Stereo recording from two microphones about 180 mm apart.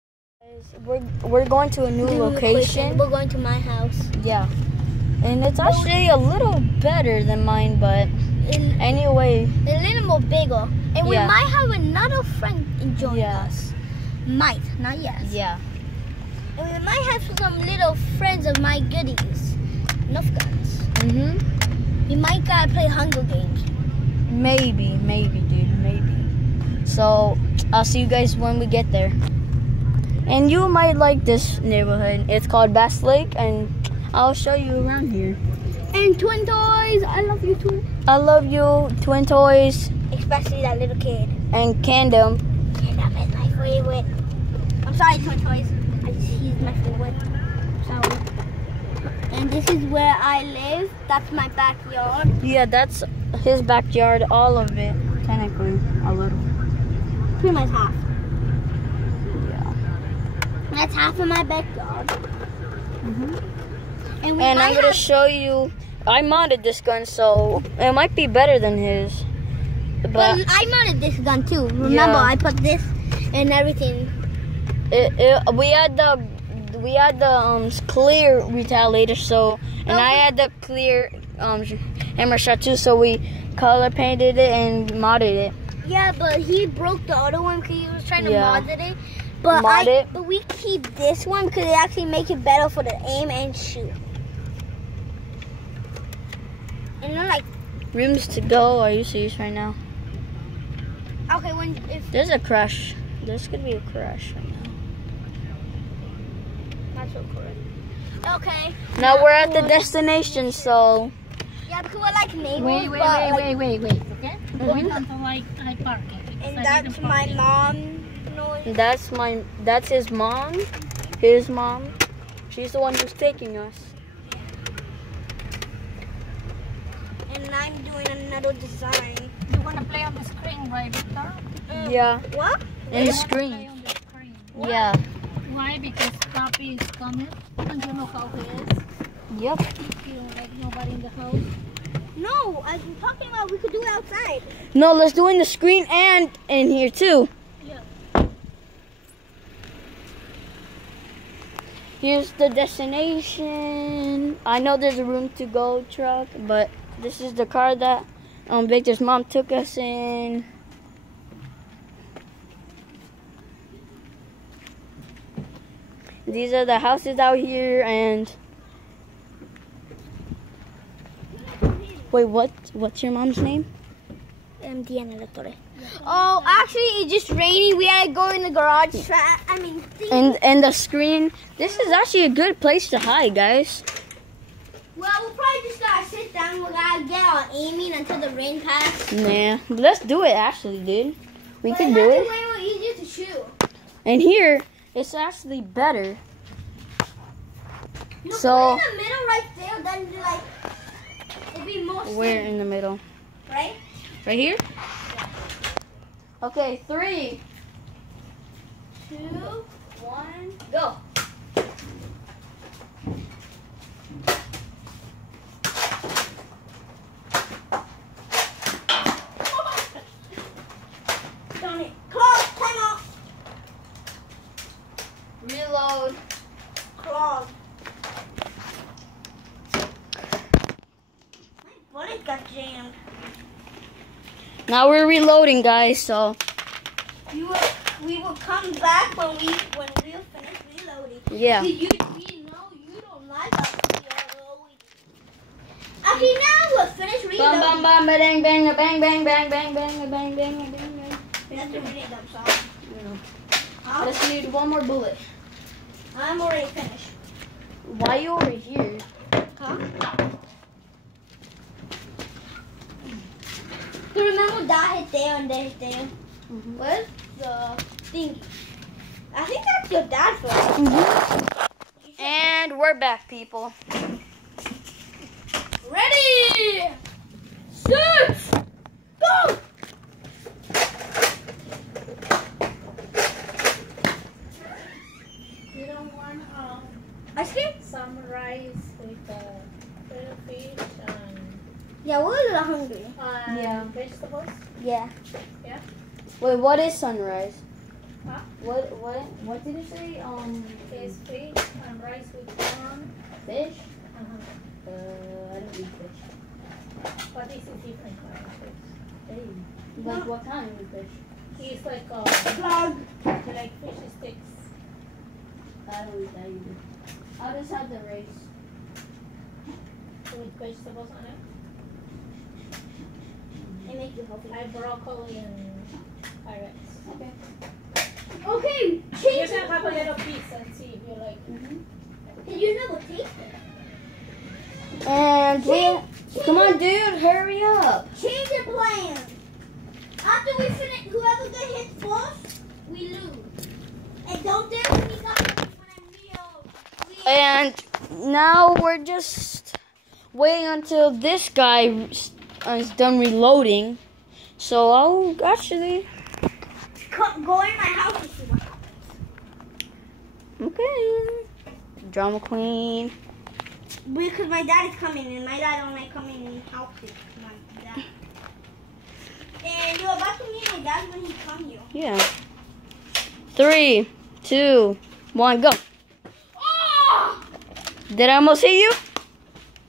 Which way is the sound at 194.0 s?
35° right (ahead or behind).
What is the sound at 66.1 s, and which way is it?
Speech, 30° right (ahead or behind).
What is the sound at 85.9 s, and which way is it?
Speech, 60° right (ahead or behind).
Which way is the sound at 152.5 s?
35° right (ahead or behind).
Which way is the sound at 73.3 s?
50° right (ahead or behind).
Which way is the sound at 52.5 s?
60° right (ahead or behind).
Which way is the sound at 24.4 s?
15° right (ahead or behind).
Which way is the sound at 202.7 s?
20° right (ahead or behind).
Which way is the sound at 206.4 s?
20° right (ahead or behind).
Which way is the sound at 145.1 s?
25° right (ahead or behind).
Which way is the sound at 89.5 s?
15° right (ahead or behind).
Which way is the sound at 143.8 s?
55° right (ahead or behind).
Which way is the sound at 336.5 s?
50° left (ahead or behind).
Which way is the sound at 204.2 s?
50° right (ahead or behind).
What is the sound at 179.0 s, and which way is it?
Speech, 45° left (ahead or behind).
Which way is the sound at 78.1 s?
20° right (ahead or behind).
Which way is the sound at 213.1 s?
40° left (ahead or behind).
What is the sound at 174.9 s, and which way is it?
Speech, 30° right (ahead or behind).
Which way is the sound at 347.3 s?
5° right (ahead or behind).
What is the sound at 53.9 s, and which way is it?
Speech, 40° right (ahead or behind).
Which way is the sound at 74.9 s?
25° right (ahead or behind).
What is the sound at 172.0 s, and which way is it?
Speech, 25° right (ahead or behind).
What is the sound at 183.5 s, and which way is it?
A child's voice, 55° right (ahead or behind).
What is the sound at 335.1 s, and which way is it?
Speech, 20° right (ahead or behind).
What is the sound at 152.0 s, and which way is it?
Speech, 25° right (ahead or behind).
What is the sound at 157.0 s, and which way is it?
Speech, 5° right (ahead or behind).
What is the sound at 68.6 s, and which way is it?
A woman's voice, 15° right (ahead or behind).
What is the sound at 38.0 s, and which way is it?
Speech, 25° right (ahead or behind).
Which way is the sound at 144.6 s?
10° right (ahead or behind).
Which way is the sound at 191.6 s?
45° right (ahead or behind).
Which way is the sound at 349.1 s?
70° left (ahead or behind).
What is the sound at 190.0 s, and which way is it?
A woman's voice, 10° right (ahead or behind).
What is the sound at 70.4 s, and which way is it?
Speech, 55° right (ahead or behind).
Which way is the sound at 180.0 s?
15° right (ahead or behind).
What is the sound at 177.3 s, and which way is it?
A child's voice, 50° right (ahead or behind).